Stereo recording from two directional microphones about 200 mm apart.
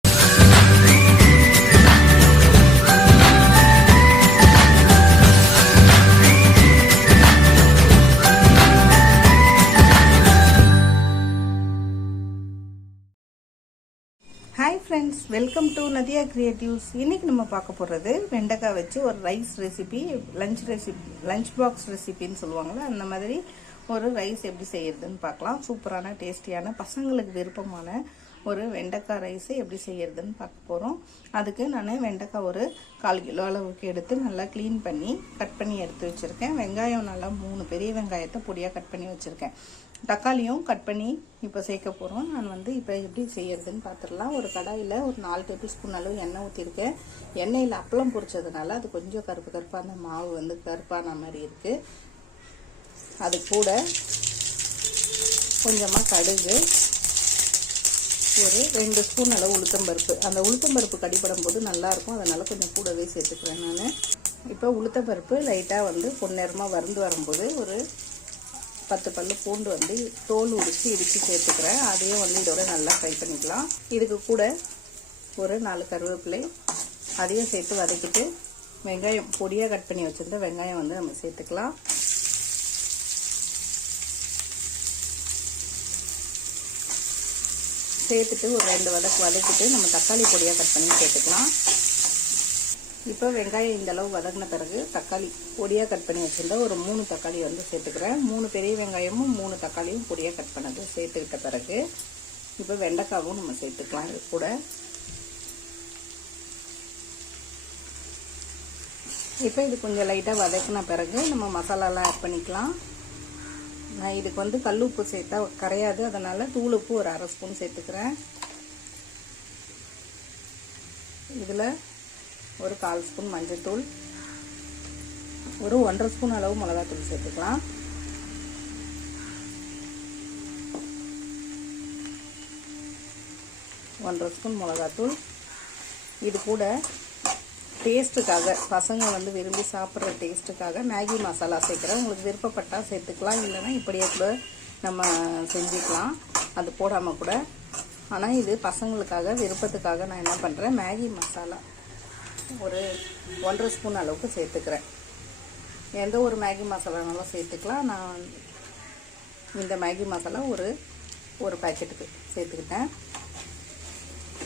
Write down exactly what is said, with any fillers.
Hi friends, welcome to Nadia creatives. इनकी நம்ம பார்க்க போறது வெண்டைக்காய் வச்சு ஒரு rice recipe, lunch recipe, lunch box ரெசிபின்னு சொல்லுவாங்கல, அந்த மாதிரி ஒரு ரைஸ் எப்படி செய்யறதுன்னு பார்க்கலாம். சூப்பரான டேஸ்டியான பசங்களுக்கு விருப்பமான ஒரு வெண்டைக்காய் ரைஸ் எப்படி செய்யறதுன்னு பார்க்க போறோம். அதுக்கு நான் வெண்டைக்காய் ஒரு கால் கிலோ அளவுக்கு எடுத்து நல்லா க்ளீன் பண்ணி கட் பண்ணி எடுத்து வச்சிருக்கேன். வெங்காயம் நல்லா மூணு பெரிய வெங்காயத்தை பொடியாக கட் பண்ணி வச்சிருக்கேன். தக்காளியும் கட் பண்ணி இப்போ சேர்க்க போகிறோம். நான் வந்து இப்போ எப்படி செய்யறதுன்னு பார்த்துடலாம். ஒரு கடாயில் ஒரு நாலு டேபிள் ஸ்பூன் அளவு எண்ணெய் ஊற்றிருக்கேன். எண்ணெயில் அப்பளம் பொரிச்சதுனால அது கொஞ்சம் கருப்பு கருப்பாக அந்த மாவு வந்து கருப்பான மாதிரி இருக்குது. அது கூட கொஞ்சமாக கடுகு, ஒரு ரெண்டு ஸ்பூன் அளவு உளுத்தம்பருப்பு. அந்த உளுத்தம்பருப்பு கடிப்படும் போது நல்லாயிருக்கும், அதனால் கொஞ்சம் கூடவே சேர்த்துக்கிறேன் நான். இப்போ உளுத்தம்பருப்பு லைட்டாக வந்து பொன்னிறமாக வறுந்து வரும்போது ஒரு பத்து பல்லு பூண்டு வந்து தோல் உரிச்சு இடித்து சேர்த்துக்கிறேன். அதையும் வந்து இதோட நல்லா ஃப்ரை பண்ணிக்கலாம். இதுக்கு கூட ஒரு நாலு கருவேப்பிலை அதையும் சேர்த்து வதக்கிட்டு வெங்காயம் பொடியாக கட் பண்ணி வச்சுருந்த வெங்காயம் வந்து நம்ம சேர்த்துக்கலாம். சேர்த்துட்டு ஒரு ரெண்டு வதக்கு வதக்கிட்டு நம்ம தக்காளி பொடியாக கட் பண்ணி சேர்த்துக்கலாம். இப்போ வெங்காயம் இந்த அளவு வதங்கின பிறகு தக்காளி பொடியாக கட் பண்ணி வச்சுருந்தா ஒரு மூணு தக்காளி வந்து சேர்த்துக்கிறேன். மூணு பெரிய வெங்காயமும் மூணு தக்காளியும் பொடியாக கட் பண்ணது சேர்த்துக்கிட்ட பிறகு இப்போ வெண்டைக்காவும் நம்ம சேர்த்துக்கலாம். இது கூட இப்போ இது கொஞ்சம் லைட்டாக வதக்கின பிறகு நம்ம மசாலாலாம் ஆட் பண்ணிக்கலாம். நான் இதுக்கு வந்து கல் உப்பு சேர்த்தா கரையாது, அதனால தூள் உப்பு ஒரு அரை ஸ்பூன் சேர்த்துக்கிறேன். இதில் ஒரு கால் ஸ்பூன் மஞ்சள் தூள், ஒரு ஒன்றரை ஸ்பூன் அளவு மிளகாத்தூள் சேர்த்துக்கலாம். ஒன்றரை ஸ்பூன் மிளகாத்தூள். இது கூட டேஸ்ட்டுக்காக, பசங்க வந்து விரும்பி சாப்பிட்ற டேஸ்ட்டுக்காக மேகி மசாலா சேர்க்குறேன். உங்களுக்கு விருப்பப்பட்டால் சேர்த்துக்கலாம், இல்லைன்னா இப்படியே கூட நம்ம செஞ்சுக்கலாம் அது போடாமல் கூட. ஆனால் இது பசங்களுக்காக விருப்பத்துக்காக நான் என்ன பண்ணுறேன், மேகி மசாலா ஒரு ஒன்றரை ஸ்பூன் அளவுக்கு சேர்த்துக்கிறேன். எந்த ஒரு மேகி மசாலானாலும் சேர்த்துக்கலாம். நான் இந்த மேகி மசாலா ஒரு ஒரு பேக்கெட்டுக்கு சேர்த்துக்கிட்டேன்.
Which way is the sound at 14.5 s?
5° left (ahead or behind).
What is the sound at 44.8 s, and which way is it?
Speech, 20° left (ahead or behind).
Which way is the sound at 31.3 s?
Centre (ahead or behind).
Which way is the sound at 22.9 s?
Centre (ahead or behind).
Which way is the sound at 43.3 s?
25° left (ahead or behind).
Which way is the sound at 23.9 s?
10° left (ahead or behind).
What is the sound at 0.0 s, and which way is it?
Music, centre (ahead or behind).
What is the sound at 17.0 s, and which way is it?
Speech, 5° left (ahead or behind).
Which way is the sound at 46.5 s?
25° left (ahead or behind).